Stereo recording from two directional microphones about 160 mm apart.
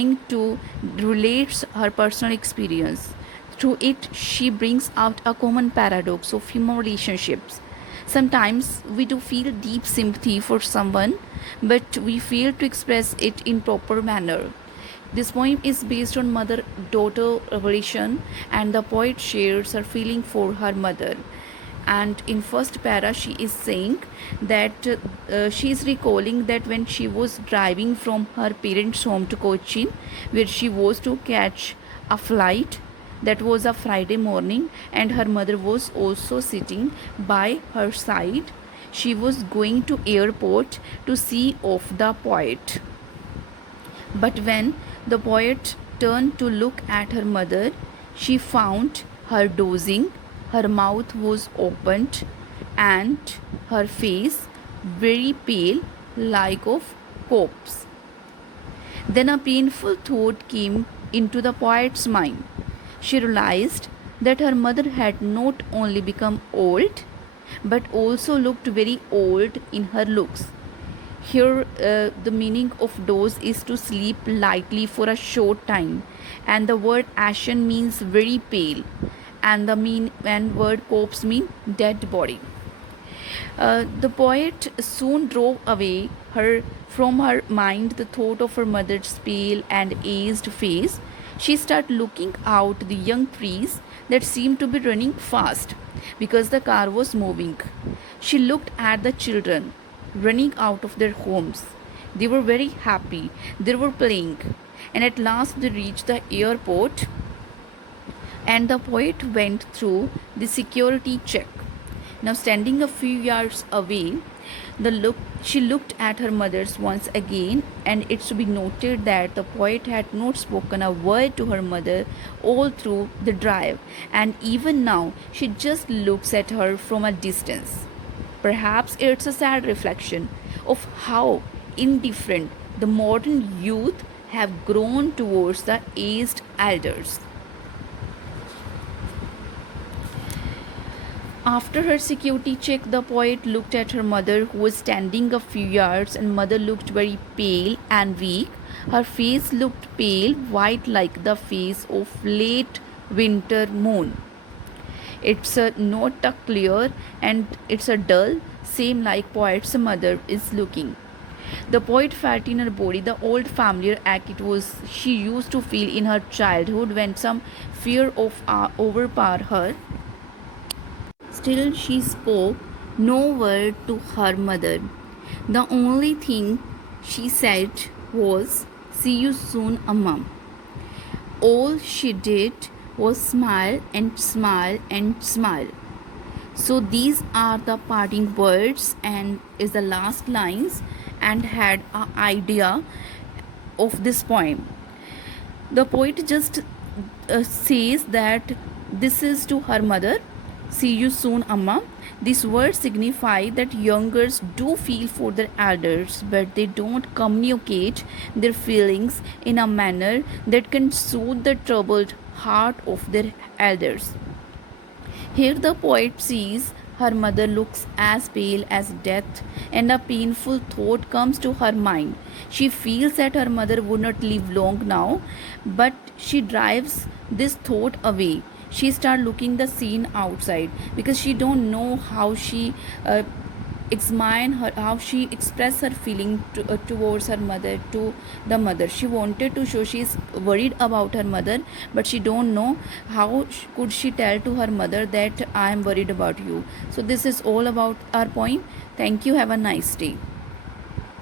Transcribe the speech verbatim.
to relate her personal experience. Through it, she brings out a common paradox of human relationships. Sometimes we do feel deep sympathy for someone, but we fail to express it in proper manner. This poem is based on mother-daughter relation, and the poet shares her feeling for her mother. And in first para, she is saying that uh, she is recalling that when she was driving from her parents' home to Cochin, where she was to catch a flight, that was a Friday morning, and her mother was also sitting by her side. She was going to airport to see off the poet. But when the poet turned to look at her mother, she found her dozing. Her mouth was opened and her face very pale, like of corpse. Then a painful thought came into the poet's mind. She realized that her mother had not only become old, but also looked very old in her looks. Here uh, the meaning of doze is to sleep lightly for a short time, and the word ashen means very pale, and the mean and word corpse mean dead body. Uh, the poet soon drove away her from her mind the thought of her mother's pale and aged face. She started looking out the young trees that seemed to be running fast because the car was moving. She looked at the children running out of their homes. They were very happy. They were playing. And at last they reached the airport, and the poet went through the security check. Now standing a few yards away, the look, she looked at her mother's once again, and it's to be noted that the poet had not spoken a word to her mother all through the drive, and even now she just looks at her from a distance. Perhaps it's a sad reflection of how indifferent the modern youth have grown towards the aged elders. After her security check, the poet looked at her mother, who was standing a few yards, and mother looked very pale and weak. Her face looked pale, white like the face of late winter moon. It's a not a clear and it's a dull, same like poet's mother is looking. The poet felt in her body the old familiar ache it was she used to feel in her childhood when some fear of uh, overpowered her. Still she spoke no word to her mother. The only thing she said was, "See you soon, Amma." All she did was smile and smile and smile. So these are the parting words and is the last lines, and had an idea of this poem. The poet just uh, says that this is to her mother, "See you soon, Amma." These words signify that youngers do feel for their elders, but they don't communicate their feelings in a manner that can soothe the troubled heart of their elders. Here the poet sees her mother looks as pale as death, and a painful thought comes to her mind. She feels that her mother would not live long now, but she drives this thought away. She starts looking the scene outside because she don't know how she uh, examine her, how she express her feeling to, uh, towards her mother, to the mother. She wanted to show she is worried about her mother, but she don't know how sh- could she tell to her mother that I am worried about you. So this is all about our poem. Thank you. Have a nice day.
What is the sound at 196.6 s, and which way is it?
A woman's voice, 75° right (ahead or behind).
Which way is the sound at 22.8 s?
50° right (ahead or behind).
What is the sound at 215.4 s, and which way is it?
Speech, 50° right (ahead or behind).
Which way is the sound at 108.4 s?
65° right (ahead or behind).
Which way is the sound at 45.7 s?
60° right (ahead or behind).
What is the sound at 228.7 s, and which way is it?
Speech, 50° right (ahead or behind).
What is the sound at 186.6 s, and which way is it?
A woman's voice, 55° right (ahead or behind).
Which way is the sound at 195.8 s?
55° right (ahead or behind).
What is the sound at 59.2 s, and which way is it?
A woman's voice, 60° right (ahead or behind).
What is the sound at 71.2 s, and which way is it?
Speech, 55° right (ahead or behind).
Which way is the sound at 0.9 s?
65° right (ahead or behind).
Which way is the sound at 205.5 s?
50° right (ahead or behind).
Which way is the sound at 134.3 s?
45° right (ahead or behind).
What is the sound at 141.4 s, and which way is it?
Speech, 45° right (ahead or behind).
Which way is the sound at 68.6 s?
55° right (ahead or behind).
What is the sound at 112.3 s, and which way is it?
A woman's voice, 45° right (ahead or behind).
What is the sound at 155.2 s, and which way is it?
Speech, 50° right (ahead or behind).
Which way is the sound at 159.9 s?
55° right (ahead or behind).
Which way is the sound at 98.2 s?
65° right (ahead or behind).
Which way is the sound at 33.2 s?
50° right (ahead or behind).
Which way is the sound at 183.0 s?
55° right (ahead or behind).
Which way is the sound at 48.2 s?
50° right (ahead or behind).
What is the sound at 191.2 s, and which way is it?
A woman's voice, 55° right (ahead or behind).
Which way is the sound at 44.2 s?
55° right (ahead or behind).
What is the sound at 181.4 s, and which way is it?
Speech, 55° right (ahead or behind).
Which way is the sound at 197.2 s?
55° right (ahead or behind).